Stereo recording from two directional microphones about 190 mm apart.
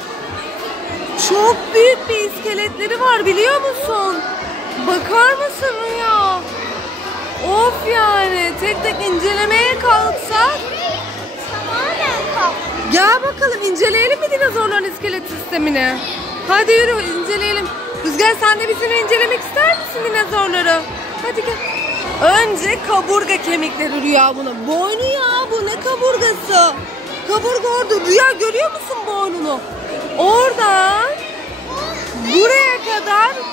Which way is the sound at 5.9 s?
Centre (ahead or behind).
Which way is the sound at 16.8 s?
5° right (ahead or behind).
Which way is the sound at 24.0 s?
40° right (ahead or behind).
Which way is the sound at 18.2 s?
5° left (ahead or behind).